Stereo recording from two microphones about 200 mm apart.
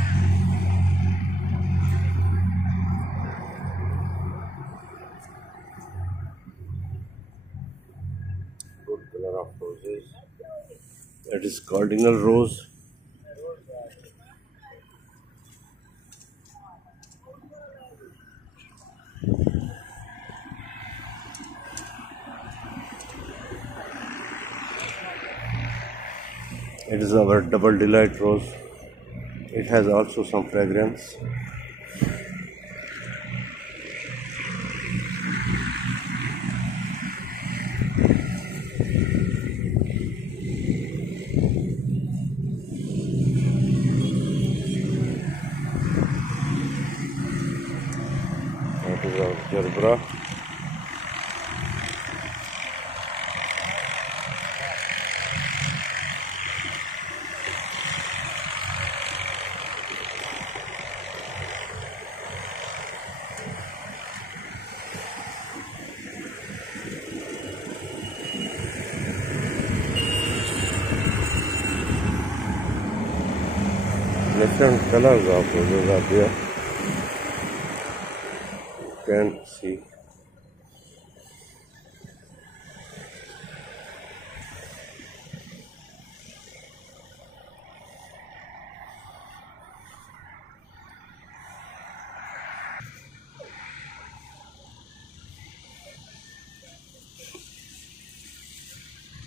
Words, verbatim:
Good color of roses. That is cardinal rose. It is our double delight rose. It has also some fragrance. That is our gerbera. Different colors of roses are there. You can see.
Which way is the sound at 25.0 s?
55° left (ahead or behind).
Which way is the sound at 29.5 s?
15° right (ahead or behind).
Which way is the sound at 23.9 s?
10° left (ahead or behind).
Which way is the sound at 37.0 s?
45° right (ahead or behind).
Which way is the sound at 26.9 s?
15° right (ahead or behind).